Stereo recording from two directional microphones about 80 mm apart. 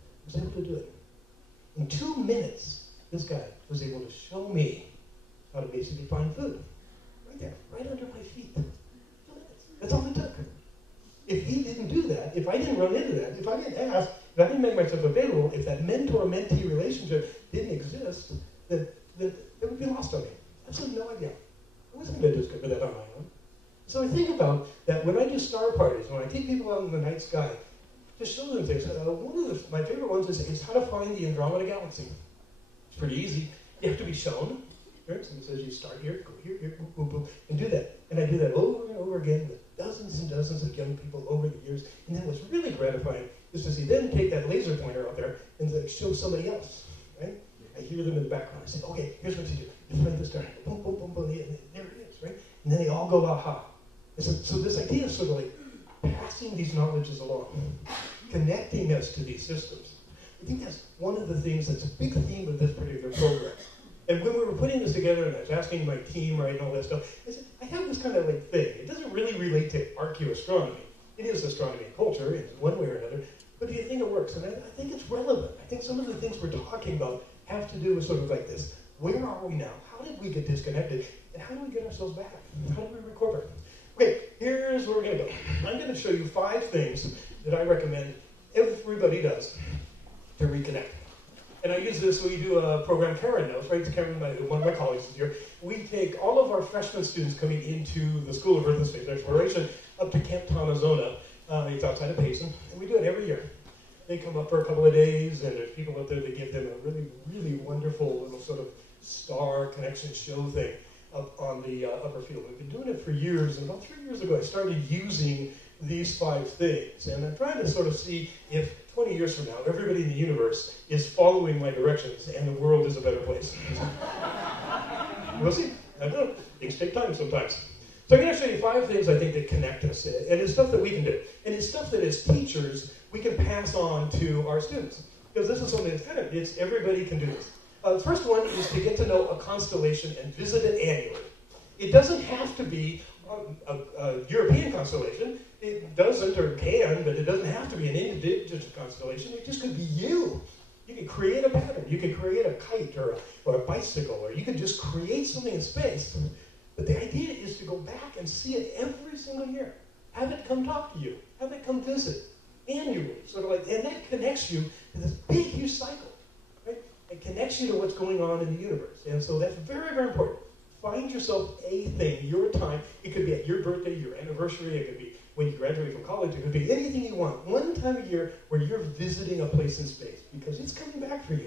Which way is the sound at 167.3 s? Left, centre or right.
Left.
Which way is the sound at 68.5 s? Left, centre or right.
Left.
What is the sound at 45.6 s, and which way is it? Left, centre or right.
Speech, left.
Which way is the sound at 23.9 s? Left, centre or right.
Left.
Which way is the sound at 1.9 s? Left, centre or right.
Left.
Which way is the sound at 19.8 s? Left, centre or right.
Left.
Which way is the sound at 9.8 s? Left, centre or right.
Left.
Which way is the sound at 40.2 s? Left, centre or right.
Left.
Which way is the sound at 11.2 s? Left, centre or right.
Left.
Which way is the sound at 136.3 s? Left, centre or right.
Left.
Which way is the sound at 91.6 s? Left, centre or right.
Left.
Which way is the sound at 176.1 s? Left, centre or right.
Left.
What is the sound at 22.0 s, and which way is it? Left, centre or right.
A man's voice, left.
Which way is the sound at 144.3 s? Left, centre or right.
Left.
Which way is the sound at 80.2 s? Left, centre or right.
Left.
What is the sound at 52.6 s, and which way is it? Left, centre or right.
Speech, left.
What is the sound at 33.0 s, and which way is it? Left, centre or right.
Speech, left.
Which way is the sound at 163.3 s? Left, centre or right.
Left.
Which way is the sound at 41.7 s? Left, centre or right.
Left.